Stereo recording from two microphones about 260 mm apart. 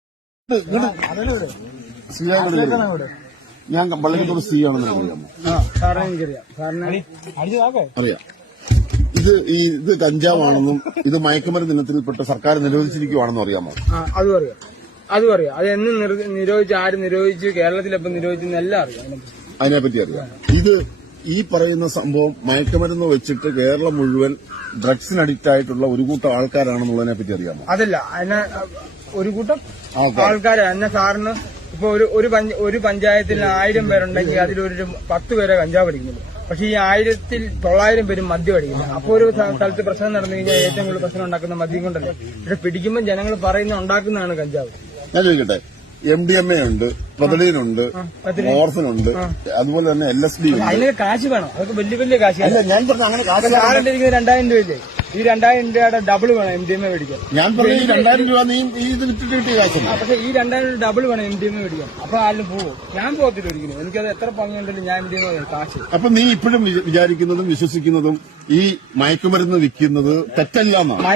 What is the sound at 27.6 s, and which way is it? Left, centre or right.
A man's voice, centre.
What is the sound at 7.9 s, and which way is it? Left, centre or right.
Speech, centre.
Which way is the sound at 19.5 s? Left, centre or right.
Centre.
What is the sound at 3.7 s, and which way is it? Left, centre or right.
Speech, centre.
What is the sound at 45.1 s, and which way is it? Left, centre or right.
Speech, centre.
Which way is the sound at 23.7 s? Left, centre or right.
Centre.